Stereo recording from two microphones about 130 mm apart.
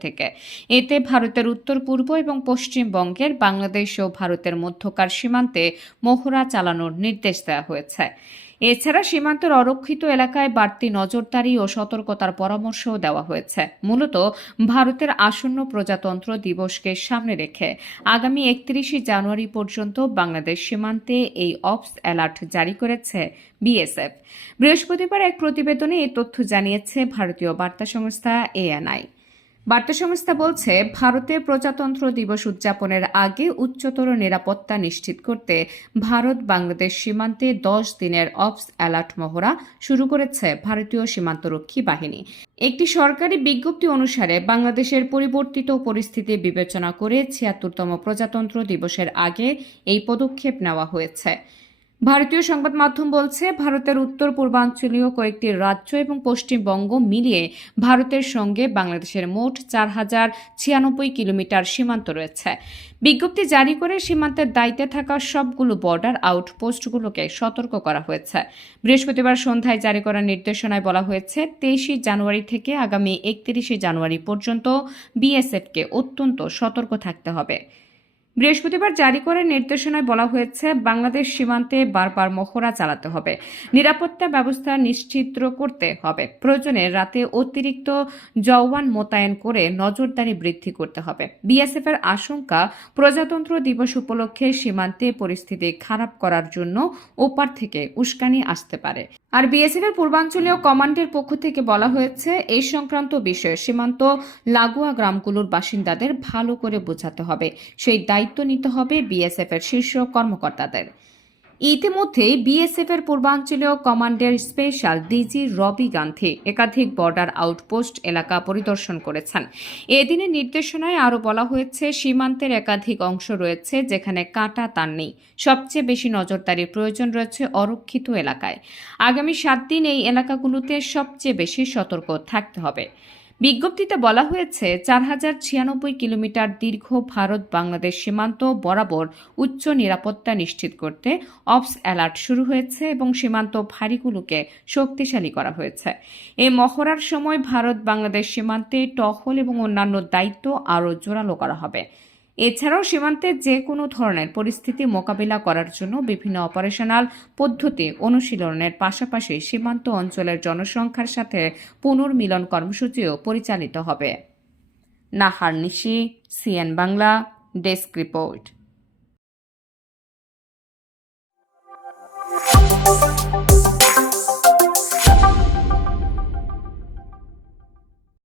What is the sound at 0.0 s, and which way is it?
Speech, 5° right (ahead or behind).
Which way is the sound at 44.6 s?
30° right (ahead or behind).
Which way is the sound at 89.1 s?
20° right (ahead or behind).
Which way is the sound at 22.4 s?
15° right (ahead or behind).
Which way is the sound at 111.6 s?
25° right (ahead or behind).